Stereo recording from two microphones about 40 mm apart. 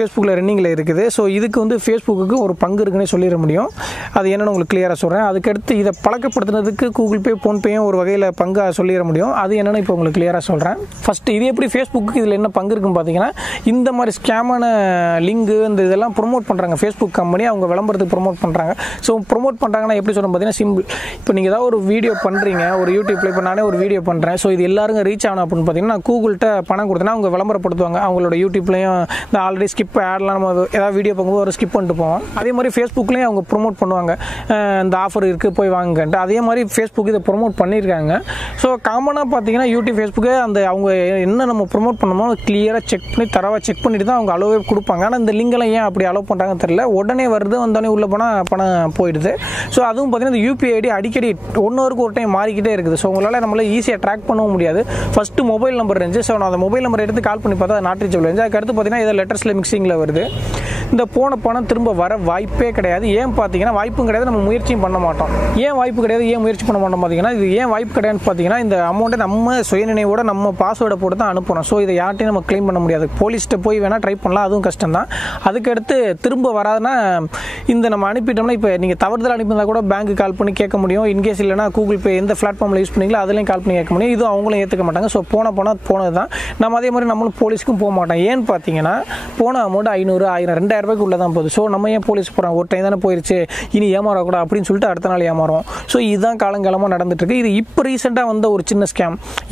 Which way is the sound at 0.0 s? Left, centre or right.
Centre.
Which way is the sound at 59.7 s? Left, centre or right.
Centre.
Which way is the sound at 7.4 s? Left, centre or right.
Centre.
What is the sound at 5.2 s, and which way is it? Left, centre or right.
A woman's voice, centre.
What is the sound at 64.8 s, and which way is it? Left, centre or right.
Speech, left.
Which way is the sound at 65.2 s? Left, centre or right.
Centre.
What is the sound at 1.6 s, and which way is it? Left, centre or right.
A woman's voice, centre.